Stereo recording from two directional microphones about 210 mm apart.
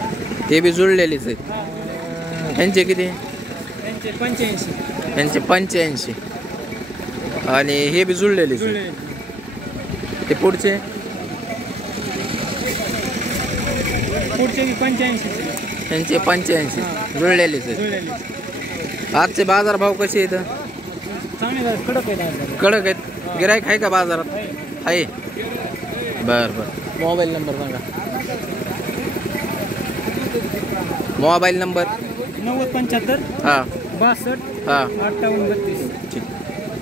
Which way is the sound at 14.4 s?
55° right (ahead or behind).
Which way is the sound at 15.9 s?
5° right (ahead or behind).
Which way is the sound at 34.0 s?
55° left (ahead or behind).